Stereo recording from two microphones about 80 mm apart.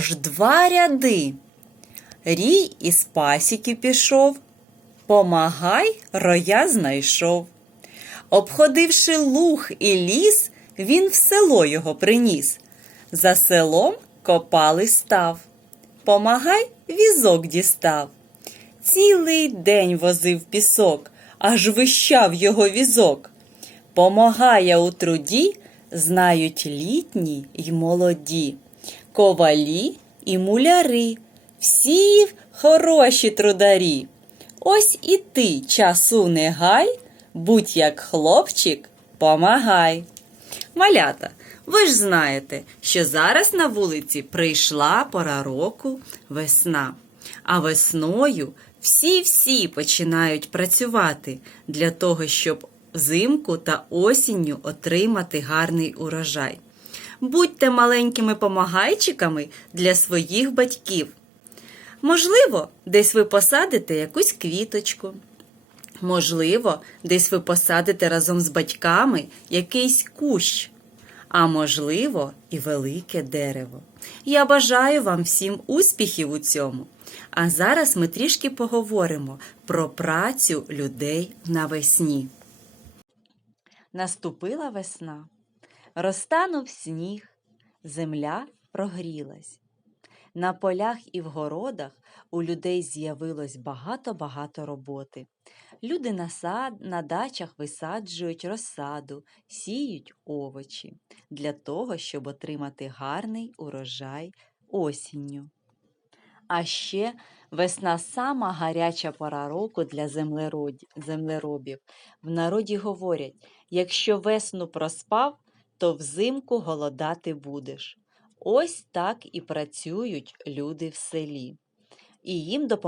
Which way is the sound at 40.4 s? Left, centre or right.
Left.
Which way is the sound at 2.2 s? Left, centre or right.
Left.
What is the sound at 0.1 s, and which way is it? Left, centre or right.
A woman's voice, left.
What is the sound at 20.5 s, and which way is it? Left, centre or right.
A woman's voice, left.